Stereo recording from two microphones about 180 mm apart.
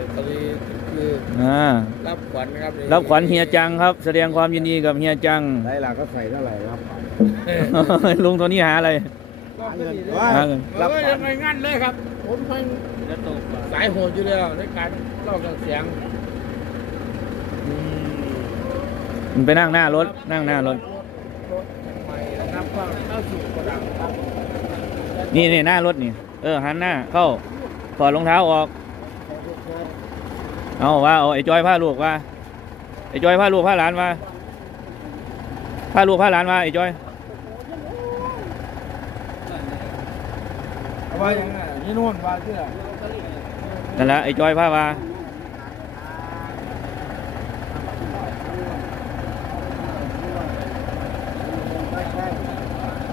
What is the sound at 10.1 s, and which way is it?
Speech, 25° right (ahead or behind).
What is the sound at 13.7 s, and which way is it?
Speech, 70° left (ahead or behind).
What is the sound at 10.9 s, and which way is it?
Speech, 55° left (ahead or behind).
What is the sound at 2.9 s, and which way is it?
Speech, 20° left (ahead or behind).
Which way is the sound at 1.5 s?
20° left (ahead or behind).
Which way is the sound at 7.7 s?
20° left (ahead or behind).